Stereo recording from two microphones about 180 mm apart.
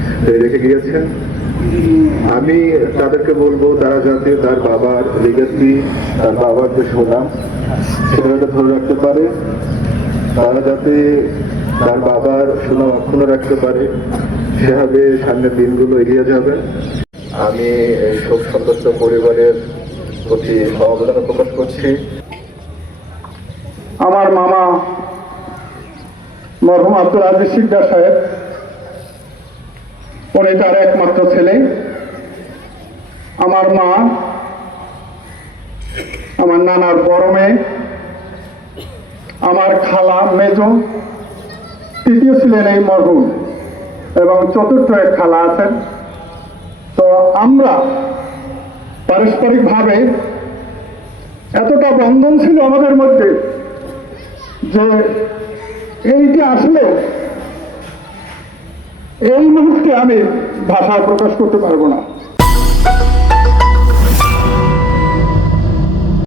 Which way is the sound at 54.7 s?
45° left (ahead or behind).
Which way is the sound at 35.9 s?
65° right (ahead or behind).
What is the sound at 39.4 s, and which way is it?
A man's voice, 45° right (ahead or behind).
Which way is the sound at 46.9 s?
25° right (ahead or behind).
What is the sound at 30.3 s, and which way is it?
A man's voice, 55° right (ahead or behind).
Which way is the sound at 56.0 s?
60° left (ahead or behind).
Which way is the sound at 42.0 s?
25° right (ahead or behind).